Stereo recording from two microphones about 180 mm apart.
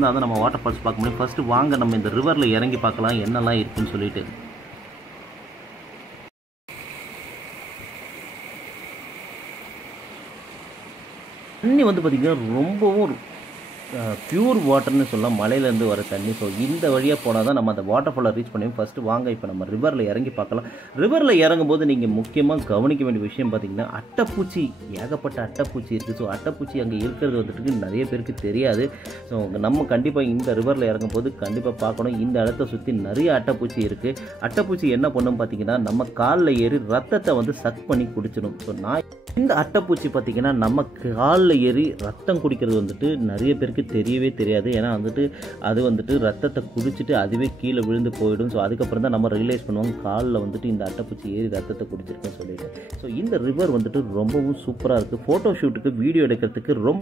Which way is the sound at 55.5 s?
10° right (ahead or behind).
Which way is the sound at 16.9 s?
10° right (ahead or behind).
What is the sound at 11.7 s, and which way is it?
Speech, 5° right (ahead or behind).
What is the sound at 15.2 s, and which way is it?
Speech, 5° right (ahead or behind).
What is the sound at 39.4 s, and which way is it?
Speech, 15° right (ahead or behind).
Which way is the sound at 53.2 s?
15° right (ahead or behind).